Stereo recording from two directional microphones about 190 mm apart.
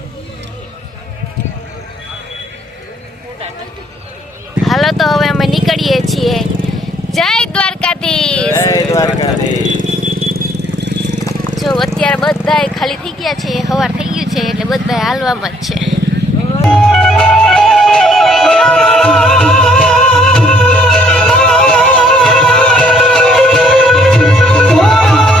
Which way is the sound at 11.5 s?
Centre (ahead or behind).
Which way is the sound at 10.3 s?
65° right (ahead or behind).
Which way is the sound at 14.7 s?
Centre (ahead or behind).